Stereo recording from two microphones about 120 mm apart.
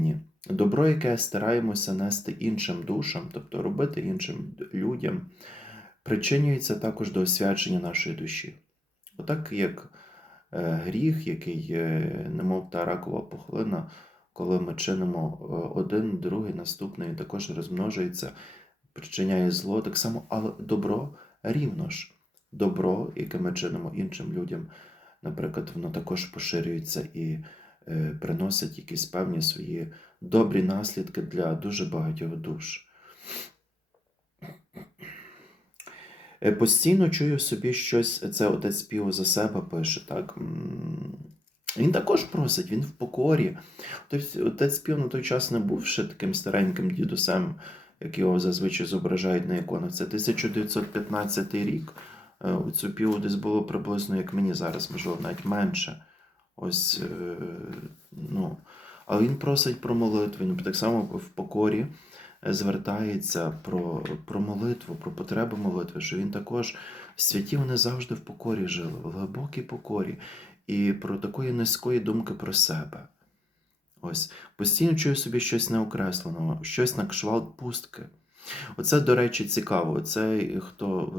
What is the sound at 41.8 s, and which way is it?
Speech, 15° right (ahead or behind).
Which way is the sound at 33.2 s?
15° right (ahead or behind).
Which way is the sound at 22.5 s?
15° right (ahead or behind).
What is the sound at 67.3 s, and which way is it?
Speech, 15° right (ahead or behind).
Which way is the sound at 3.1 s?
15° right (ahead or behind).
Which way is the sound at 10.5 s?
15° right (ahead or behind).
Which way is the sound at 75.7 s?
15° right (ahead or behind).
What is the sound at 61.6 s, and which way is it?
Speech, 15° right (ahead or behind).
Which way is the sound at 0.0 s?
15° right (ahead or behind).